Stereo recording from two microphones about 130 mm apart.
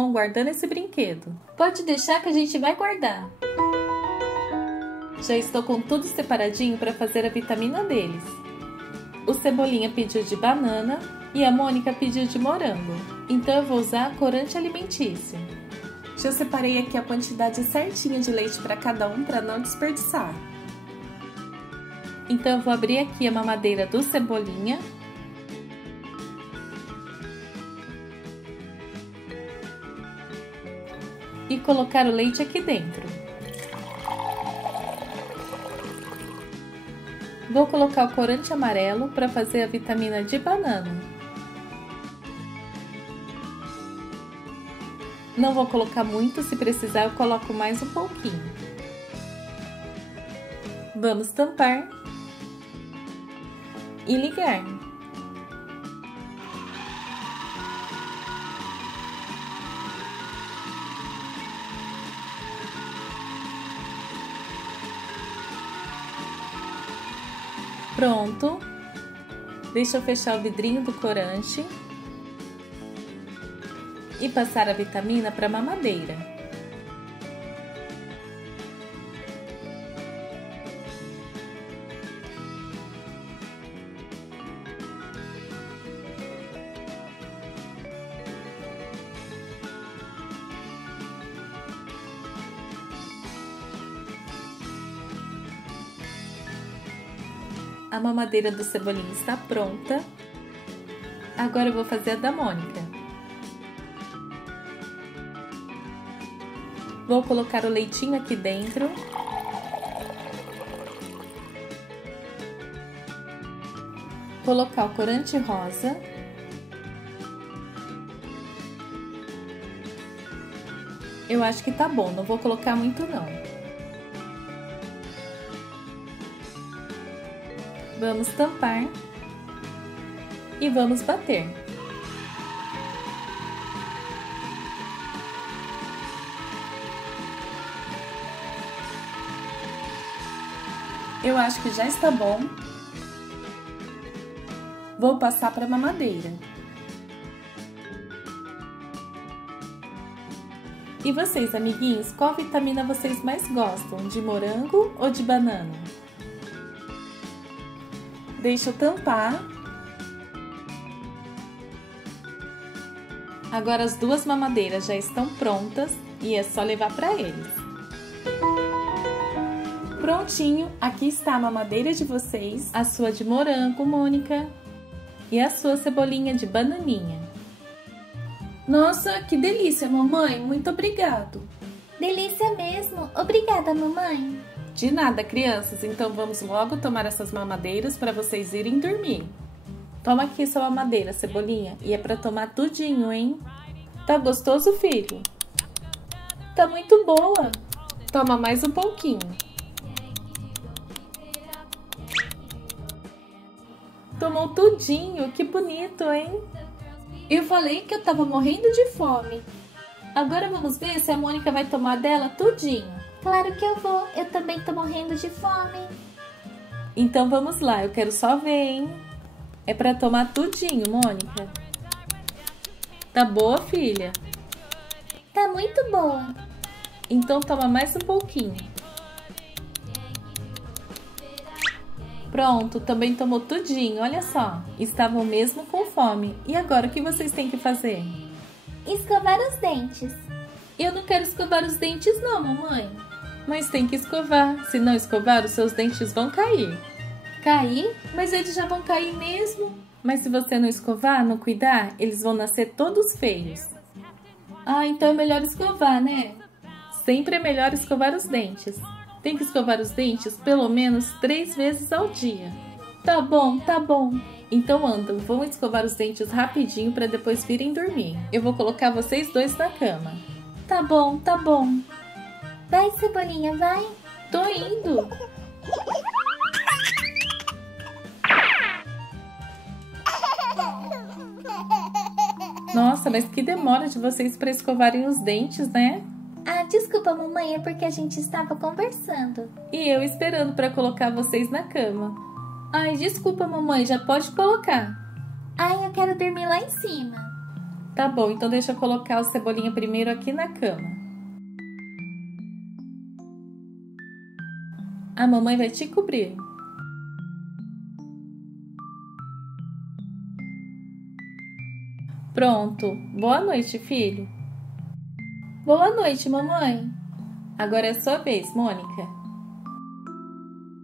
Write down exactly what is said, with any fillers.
guardando esse brinquedo. Pode deixar que a gente vai guardar. Já estou com tudo separadinho para fazer a vitamina deles. O Cebolinha pediu de banana e a Mônica pediu de morango. Então eu vou usar corante alimentício. Já separei aqui a quantidade certinha de leite para cada um para não desperdiçar. Então eu vou abrir aqui a mamadeira do Cebolinha. E colocar o leite aqui dentro. Vou colocar o corante amarelo para fazer a vitamina de banana. Não vou colocar muito, se precisar eu coloco mais um pouquinho. Vamos tampar e ligar. Pronto. Deixa eu fechar o vidrinho do corante e passar a vitamina para a mamadeira. A mamadeira do Cebolinha está pronta. Agora eu vou fazer a da Mônica. Vou colocar o leitinho aqui dentro. Colocar o corante rosa. Eu acho que tá bom, não vou colocar muito não. Vamos tampar e vamos bater. Eu acho que já está bom. Vou passar para a mamadeira. E vocês, amiguinhos, qual vitamina vocês mais gostam? De morango ou de banana? Deixa eu tampar. Agora as duas mamadeiras já estão prontas e é só levar para eles. Prontinho, aqui está a mamadeira de vocês, a sua de morango, Mônica, e a sua Cebolinha de bananinha. Nossa, que delícia, mamãe. Muito obrigado. Delícia mesmo. Obrigada, mamãe. De nada, crianças. Então vamos logo tomar essas mamadeiras para vocês irem dormir. Toma aqui sua mamadeira, Cebolinha. E é para tomar tudinho, hein? Tá gostoso, filho? Tá muito boa. Toma mais um pouquinho. Tomou tudinho, que bonito, hein? Eu falei que eu tava morrendo de fome. Agora vamos ver se a Mônica vai tomar dela tudinho. Claro que eu vou, eu também tô morrendo de fome. Então vamos lá, eu quero só ver, hein? É pra tomar tudinho, Mônica. Tá boa, filha? Tá muito boa. Então toma mais um pouquinho. Pronto, também tomou tudinho, olha só. Estavam mesmo com fome. E agora o que vocês têm que fazer? Escovar os dentes. Eu não quero escovar os dentes não, mamãe. Mas tem que escovar. Se não escovar, os seus dentes vão cair. Cair? Mas eles já vão cair mesmo. Mas se você não escovar, não cuidar, eles vão nascer todos feios. Ah, então é melhor escovar, né? Sempre é melhor escovar os dentes. Tem que escovar os dentes pelo menos três vezes ao dia. Tá bom, tá bom. Então andam, vão escovar os dentes rapidinho para depois virem dormir. Eu vou colocar vocês dois na cama. Tá bom, tá bom. Vai, Cebolinha, vai. Tô indo. Nossa, mas que demora de vocês para escovarem os dentes, né? Ah, desculpa, mamãe, é porque a gente estava conversando. E eu esperando para colocar vocês na cama. Ai, desculpa, mamãe, já pode colocar. Ai, eu quero dormir lá em cima. Tá bom, então deixa eu colocar o Cebolinha primeiro aqui na cama. A mamãe vai te cobrir. Pronto. Boa noite, filho. Boa noite, mamãe. Agora é a sua vez, Mônica.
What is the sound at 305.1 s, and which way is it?
A woman's voice, 15° right (ahead or behind).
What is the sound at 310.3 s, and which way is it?
Music, centre (ahead or behind).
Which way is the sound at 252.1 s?
15° right (ahead or behind).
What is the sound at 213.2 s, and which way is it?
Speech, centre (ahead or behind).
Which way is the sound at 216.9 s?
15° right (ahead or behind).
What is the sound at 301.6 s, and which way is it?
Music, centre (ahead or behind).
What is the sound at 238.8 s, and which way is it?
A woman's voice, 10° right (ahead or behind).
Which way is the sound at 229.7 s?
Centre (ahead or behind).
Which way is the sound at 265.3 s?
15° right (ahead or behind).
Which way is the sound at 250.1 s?
10° right (ahead or behind).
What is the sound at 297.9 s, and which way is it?
A woman's voice, 10° right (ahead or behind).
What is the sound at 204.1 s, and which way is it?
A child's voice, 10° right (ahead or behind).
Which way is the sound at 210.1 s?
5° right (ahead or behind).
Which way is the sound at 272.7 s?
10° right (ahead or behind).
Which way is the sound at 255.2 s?
15° right (ahead or behind).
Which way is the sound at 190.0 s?
20° right (ahead or behind).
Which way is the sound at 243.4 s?
Centre (ahead or behind).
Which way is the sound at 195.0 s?
Centre (ahead or behind).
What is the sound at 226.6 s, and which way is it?
Speech, centre (ahead or behind).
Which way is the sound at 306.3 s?
Centre (ahead or behind).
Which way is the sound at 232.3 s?
5° right (ahead or behind).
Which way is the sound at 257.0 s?
10° right (ahead or behind).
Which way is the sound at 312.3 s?
10° right (ahead or behind).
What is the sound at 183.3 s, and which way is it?
A child's voice, 5° right (ahead or behind).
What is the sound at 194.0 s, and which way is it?
A child's voice, 15° right (ahead or behind).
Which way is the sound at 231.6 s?
Centre (ahead or behind).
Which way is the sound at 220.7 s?
Centre (ahead or behind).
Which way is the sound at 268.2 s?
Centre (ahead or behind).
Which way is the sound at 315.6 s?
10° right (ahead or behind).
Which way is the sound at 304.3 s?
Centre (ahead or behind).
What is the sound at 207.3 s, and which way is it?
Speech, 5° right (ahead or behind).